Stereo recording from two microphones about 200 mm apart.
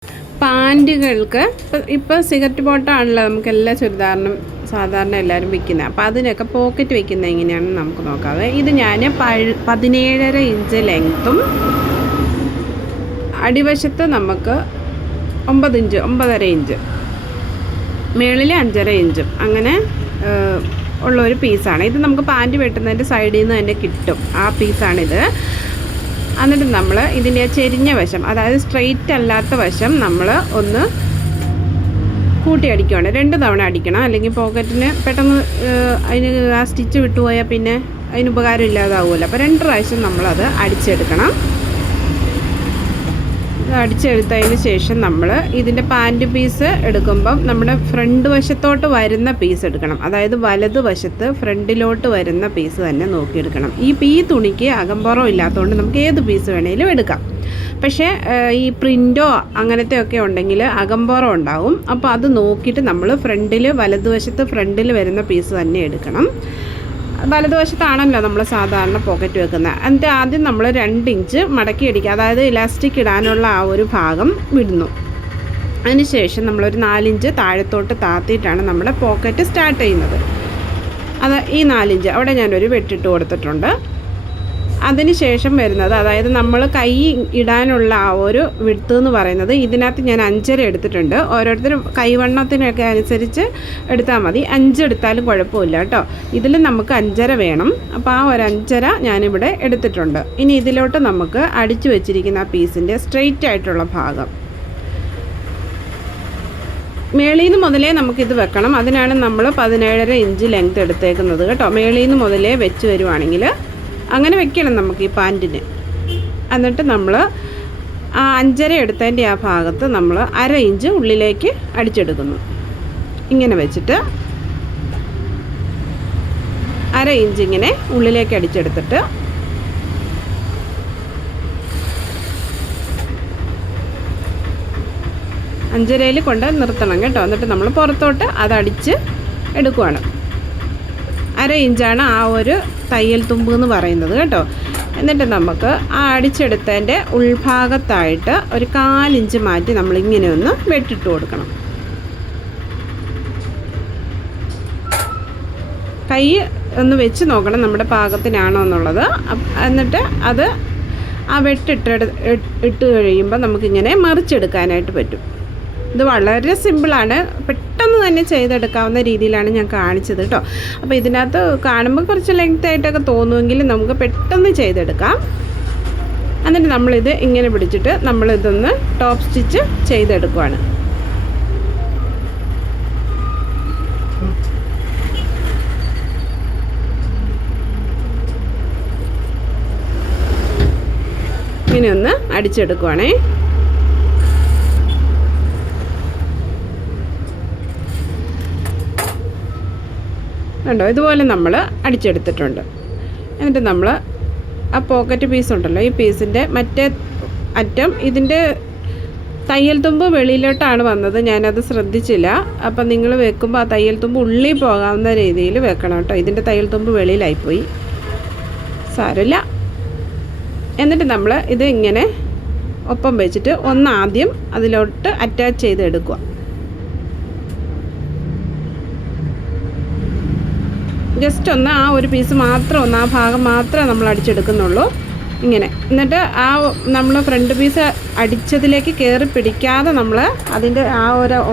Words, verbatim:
പാൻറ്റുകൾക്ക് ഇപ്പോൾ ഇപ്പോൾ സിഗരറ്റ് ബോട്ടാണല്ലോ നമുക്ക് എല്ലാ ചുരിദാറിനും സാധാരണ എല്ലാവരും വെക്കുന്നത്. അപ്പോൾ അതിനൊക്കെ പോക്കറ്റ് വെക്കുന്നത് എങ്ങനെയാണെന്ന് നമുക്ക് നോക്കാതെ. ഇത് ഞാൻ പതിനേഴര ഇഞ്ച് ലെങ്ത്തും അടിവശത്ത് നമുക്ക് ഒമ്പത് ഇഞ്ച് ഒമ്പതര ഇഞ്ച് മുകളിൽ അഞ്ചര ഇഞ്ചും അങ്ങനെ ഉള്ളൊരു പീസാണ് ഇത്. നമുക്ക് പാൻറ്റ് വെട്ടുന്നതിൻ്റെ സൈഡിൽ നിന്ന് തന്നെ കിട്ടും ആ പീസാണിത്. എന്നിട്ട് നമ്മൾ ഇതിൻ്റെ ചെരിഞ്ഞ വശം, അതായത് സ്ട്രെയിറ്റ് അല്ലാത്ത വശം നമ്മൾ ഒന്ന് കൂട്ടി അടിക്കുകയാണ്. രണ്ട് തവണ അടിക്കണം, അല്ലെങ്കിൽ പോക്കറ്റിന് പെട്ടെന്ന് അതിന് ആ സ്റ്റിച്ച് വിട്ടുപോയാൽ പിന്നെ അതിന് ഉപകാരം ഇല്ലാതാവുമല്ലോ. അപ്പോൾ രണ്ട് പ്രാവശ്യം നമ്മളത് അടിച്ചെടുക്കണം. ഇത് അടിച്ചെടുത്തതിന് ശേഷം നമ്മൾ ഇതിൻ്റെ പാൻറ്റ് പീസ് എടുക്കുമ്പം നമ്മുടെ ഫ്രണ്ട് വശത്തോട്ട് വരുന്ന പീസ് എടുക്കണം. അതായത് വലത് വശത്ത് ഫ്രണ്ടിലോട്ട് വരുന്ന പീസ് തന്നെ നോക്കിയെടുക്കണം. ഈ ഈ തുണിക്ക് അകമ്പുറം ഇല്ലാത്തതുകൊണ്ട് നമുക്ക് ഏത് പീസ് വേണേലും എടുക്കാം. പക്ഷേ ഈ പ്രിൻ്റോ അങ്ങനത്തെ ഒക്കെ ഉണ്ടെങ്കിൽ അകമ്പുറം ഉണ്ടാവും. അപ്പോൾ അത് നോക്കിയിട്ട് നമ്മൾ ഫ്രണ്ടിൽ വലതുവശത്ത് ഫ്രണ്ടിൽ വരുന്ന പീസ് തന്നെ എടുക്കണം. വലതുവശത്താണല്ലോ നമ്മൾ സാധാരണ പോക്കറ്റ് വെക്കുന്നത്. എന്നിട്ട് ആദ്യം നമ്മൾ രണ്ട് ഇഞ്ച് മടക്കി അടിക്കുക, അതായത് ഇലാസ്റ്റിക് ഇടാനുള്ള ആ ഒരു ഭാഗം വിടുന്നു. അതിനുശേഷം നമ്മളൊരു നാലിഞ്ച് താഴത്തോട്ട് താത്തിയിട്ടാണ് നമ്മുടെ പോക്കറ്റ് സ്റ്റാർട്ട് ചെയ്യുന്നത്. അത് ഈ നാലിഞ്ച് അവിടെ ഞാനൊരു വെട്ടിട്ട് കൊടുത്തിട്ടുണ്ട്. അതിന് ശേഷം വരുന്നത്, അതായത് നമ്മൾ കൈ ഇടാനുള്ള ആ ഒരു വിഡ്ത്ത് എന്ന് പറയുന്നത് ഇതിനകത്ത് ഞാൻ അഞ്ചര എടുത്തിട്ടുണ്ട്. ഓരോരുത്തരും കൈവണ്ണത്തിനൊക്കെ അനുസരിച്ച് എടുത്താൽ മതി. അഞ്ചെടുത്താലും കുഴപ്പമില്ല കേട്ടോ. ഇതിൽ നമുക്ക് അഞ്ചര വേണം. അപ്പോൾ ആ ഒരു അഞ്ചര ഞാനിവിടെ എടുത്തിട്ടുണ്ട്. ഇനി ഇതിലോട്ട് നമുക്ക് അടിച്ചു വെച്ചിരിക്കുന്ന ആ പീസിൻ്റെ സ്ട്രെയിറ്റ് ആയിട്ടുള്ള ഭാഗം മേളിൽ നിന്ന് മുതലേ നമുക്കിത് വെക്കണം. അതിനാണ് നമ്മൾ പതിനേഴര ഇഞ്ച് ലെങ്ത് എടുത്തേക്കുന്നത് കേട്ടോ. മേളിൽ നിന്ന് മുതലേ വെച്ച് വരുവാണെങ്കിൽ അങ്ങനെ വെക്കണം നമുക്ക് ഈ പാൻറ്റിന്. എന്നിട്ട് നമ്മൾ ആ അഞ്ചര എടുത്തതിൻ്റെ ആ ഭാഗത്ത് നമ്മൾ അര ഇഞ്ച് ഉള്ളിലേക്ക് അടിച്ചെടുക്കുന്നു. ഇങ്ങനെ വെച്ചിട്ട് അര ഇഞ്ച് ഇങ്ങനെ ഉള്ളിലേക്ക് അടിച്ചെടുത്തിട്ട് അഞ്ചരയിൽ കൊണ്ട് നിർത്തണം കേട്ടോ. എന്നിട്ട് നമ്മൾ പുറത്തോട്ട് അതടിച്ച് എടുക്കുവാണ്. അര ഇഞ്ചാണ് ആ ഒരു തയ്യൽ തുമ്പ് എന്ന് പറയുന്നത് കേട്ടോ. എന്നിട്ട് നമുക്ക് ആ അടിച്ചെടുത്തതിൻ്റെ ഉൾഭാഗത്തായിട്ട് ഒരു കാലിഞ്ച് മാറ്റി നമ്മളിങ്ങനെ ഒന്ന് വെട്ടിട്ട് കൊടുക്കണം. കൈ ഒന്ന് വെച്ച് നോക്കണം നമ്മുടെ പാകത്തിനാണോ എന്നുള്ളത്. എന്നിട്ട് അത് ആ വെട്ടിട്ട് ഇട്ട് കഴിയുമ്പോൾ നമുക്കിങ്ങനെ മറിച്ചെടുക്കാനായിട്ട് പറ്റും. ഇത് വളരെ സിമ്പിളാണ്, പെട്ടെന്ന് തന്നെ ചെയ്തെടുക്കാവുന്ന രീതിയിലാണ് ഞാൻ കാണിച്ചത് കേട്ടോ. അപ്പോൾ ഇതിനകത്ത് കാണുമ്പോൾ കുറച്ച് ലെങ്ത് ആയിട്ടൊക്കെ തോന്നുമെങ്കിലും നമുക്ക് പെട്ടെന്ന് ചെയ്തെടുക്കാം. എന്നിട്ട് നമ്മളിത് ഇങ്ങനെ പിടിച്ചിട്ട് നമ്മളിതൊന്ന് ടോപ്പ് സ്റ്റിച്ച് ചെയ്തെടുക്കുവാണ്. ഇങ്ങനെ ഒന്ന് അടിച്ചെടുക്കുവാണേ. കണ്ടോ, ഇതുപോലെ നമ്മൾ അടിച്ചെടുത്തിട്ടുണ്ട്. എന്നിട്ട് നമ്മൾ ആ പോക്കറ്റ് പീസ് ഉണ്ടല്ലോ, ഈ പീസിൻ്റെ മറ്റേ അറ്റം ഇതിൻ്റെ തയ്യൽ തുമ്പ് വെളിയിലോട്ടാണ് വന്നത്, ഞാനത് ശ്രദ്ധിച്ചില്ല. അപ്പം നിങ്ങൾ വെക്കുമ്പോൾ ആ തയ്യൽ തുമ്പ് ഉള്ളിൽ പോകാവുന്ന രീതിയിൽ വെക്കണം കേട്ടോ. ഇതിൻ്റെ തയ്യൽ തുമ്പ് വെളിയിലായിപ്പോയി, സാരമില്ല. എന്നിട്ട് നമ്മൾ ഇത് ഇങ്ങനെ ഒപ്പം വെച്ചിട്ട് ഒന്ന് ആദ്യം അതിലോട്ട് അറ്റാച്ച് ചെയ്ത് എടുക്കുക. ജസ്റ്റ് ഒന്ന് ആ ഒരു പീസ് മാത്രം ഒന്ന് ആ ഭാഗം മാത്രമേ നമ്മൾ അടിച്ചെടുക്കുന്നുള്ളൂ ഇങ്ങനെ. എന്നിട്ട് ആ നമ്മൾ ഫ്രണ്ട് പീസ് അടിച്ചതിലേക്ക് കയറി പിടിക്കാതെ നമ്മൾ അതിൻ്റെ ആ ഒരു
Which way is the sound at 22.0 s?
Centre (ahead or behind).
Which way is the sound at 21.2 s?
5° right (ahead or behind).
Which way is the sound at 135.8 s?
Centre (ahead or behind).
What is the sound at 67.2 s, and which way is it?
A woman's voice, 5° right (ahead or behind).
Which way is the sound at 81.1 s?
Centre (ahead or behind).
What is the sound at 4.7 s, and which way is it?
A woman's voice, 45° left (ahead or behind).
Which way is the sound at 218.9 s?
Centre (ahead or behind).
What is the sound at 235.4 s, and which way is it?
Speech, centre (ahead or behind).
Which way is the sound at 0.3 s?
40° left (ahead or behind).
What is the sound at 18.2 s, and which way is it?
Speech, 5° right (ahead or behind).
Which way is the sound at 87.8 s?
5° left (ahead or behind).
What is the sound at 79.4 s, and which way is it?
A woman's voice, centre (ahead or behind).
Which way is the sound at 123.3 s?
5° left (ahead or behind).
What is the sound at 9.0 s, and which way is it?
Speech, 5° left (ahead or behind).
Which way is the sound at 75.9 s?
Centre (ahead or behind).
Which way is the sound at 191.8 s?
5° left (ahead or behind).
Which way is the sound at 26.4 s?
Centre (ahead or behind).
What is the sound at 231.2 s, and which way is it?
Speech, centre (ahead or behind).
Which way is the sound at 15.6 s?
Centre (ahead or behind).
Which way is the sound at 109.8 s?
5° left (ahead or behind).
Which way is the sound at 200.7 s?
Centre (ahead or behind).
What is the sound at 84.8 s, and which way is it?
A woman's voice, centre (ahead or behind).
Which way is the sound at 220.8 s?
Centre (ahead or behind).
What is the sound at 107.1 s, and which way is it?
A woman's voice, centre (ahead or behind).